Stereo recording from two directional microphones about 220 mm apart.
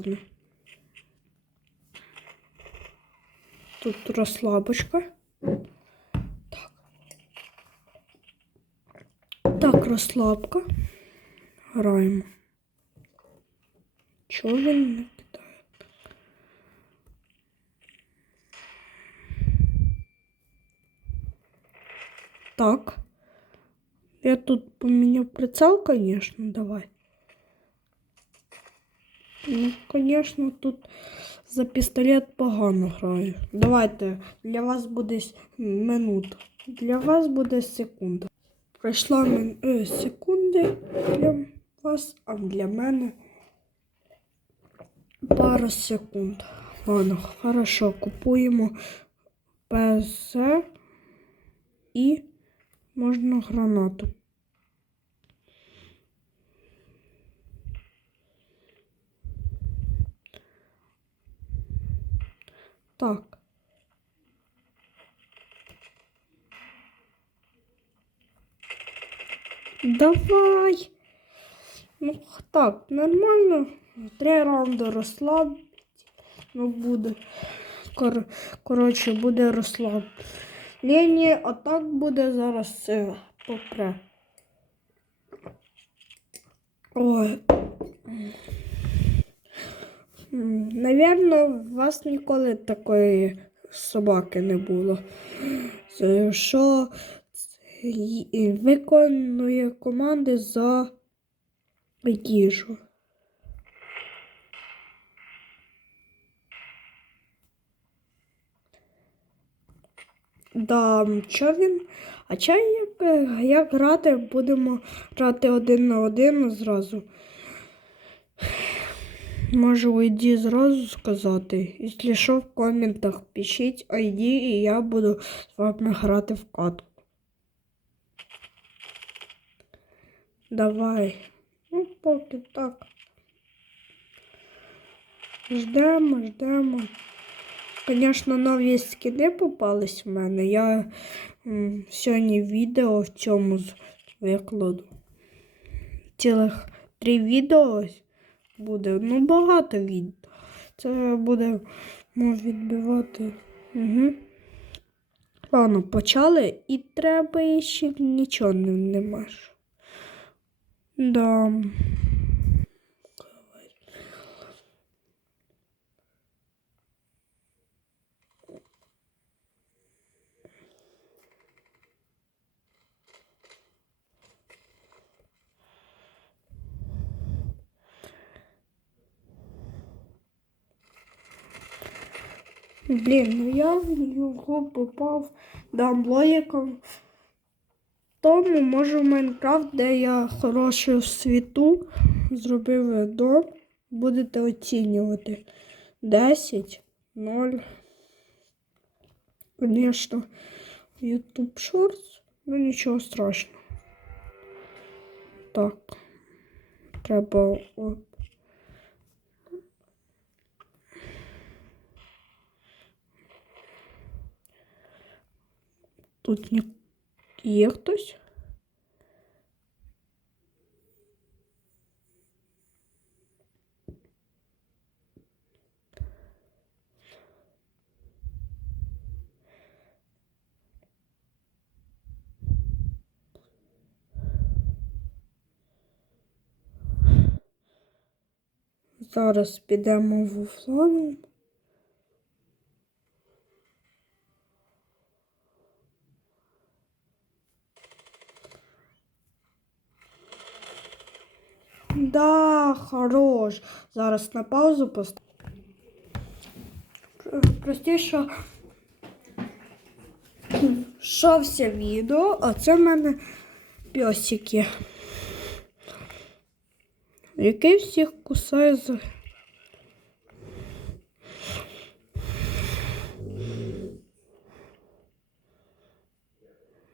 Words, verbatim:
Тут розслабочка. Так. Так, розслабка. Граємо. Чого він не кидає? Так. Я тут поміняв прицел, конечно, давай. Ну, конечно, тут за пістолет погано граю. Давайте, для вас буде минута. Для вас буде секунда. Пройшла мен... е, секунди для вас, а для мене пару секунд. Ладно, хорошо, купуємо ПЗ і можна гранату. Так. Давай. Ну так, нормально. Три раунди розслабити. Ну буде. Кор... Коротше, буде розслаблення. А так буде зараз все попре. Ой. Навірно, у вас ніколи такої собаки не було, що виконує команди за їжу. Да, що він? А чай як, як грати? Будемо грати один на один зразу. Можу ай ді зразу сказати. Якщо що, в коментах пишіть ай ді, і я буду з вами грати в катку. Давай. Ну, поки так. Ждемо, ждемо. Звісно, нові скини попались в мене. Я м, сьогодні відео в цьому викладу. Цілих три відео буде. Ну, багато відео. Це буде, може, відбивати. Угу. Ладно, почали. І треба ще нічого не, не маєш. Да. Блін, ну я в нього попав даблоєком. Тому, може, в Майнкрафт, де я хороший в світу, зробив дом, будете оцінювати. десять, ноль. Звісно, YouTube Shorts, ну нічого страшного. Так, треба... Тут не... є хтось? Зараз підемо в офлайн. Да, хорош. Зараз на паузу поставлю. Прости, що шовся відео, а це в мене пьосики, який всіх кусає за...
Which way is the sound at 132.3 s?
25° right (ahead or behind).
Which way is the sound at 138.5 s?
25° right (ahead or behind).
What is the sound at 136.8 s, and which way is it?
Sewing machine, 10° left (ahead or behind).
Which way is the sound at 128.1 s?
10° left (ahead or behind).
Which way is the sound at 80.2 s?
10° right (ahead or behind).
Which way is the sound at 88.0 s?
20° right (ahead or behind).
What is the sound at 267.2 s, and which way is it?
Speech, 20° right (ahead or behind).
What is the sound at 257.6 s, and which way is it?
Speech, 10° right (ahead or behind).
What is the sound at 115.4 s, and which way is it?
Speech, 25° right (ahead or behind).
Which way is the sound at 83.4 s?
10° left (ahead or behind).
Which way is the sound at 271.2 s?
25° right (ahead or behind).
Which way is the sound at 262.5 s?
25° right (ahead or behind).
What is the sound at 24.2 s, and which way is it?
Speech, 25° right (ahead or behind).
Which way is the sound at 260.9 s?
15° left (ahead or behind).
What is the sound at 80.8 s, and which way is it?
A woman's voice, 15° right (ahead or behind).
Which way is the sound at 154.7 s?
25° right (ahead or behind).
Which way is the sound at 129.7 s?
25° right (ahead or behind).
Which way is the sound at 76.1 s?
15° right (ahead or behind).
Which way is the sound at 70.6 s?
25° right (ahead or behind).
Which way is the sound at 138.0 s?
25° right (ahead or behind).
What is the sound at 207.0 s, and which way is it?
Speech, 25° right (ahead or behind).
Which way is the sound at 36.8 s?
15° right (ahead or behind).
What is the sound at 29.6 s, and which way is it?
Speech, 20° right (ahead or behind).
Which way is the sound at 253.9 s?
20° right (ahead or behind).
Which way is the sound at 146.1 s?
30° right (ahead or behind).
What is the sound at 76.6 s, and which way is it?
A woman's voice, 20° right (ahead or behind).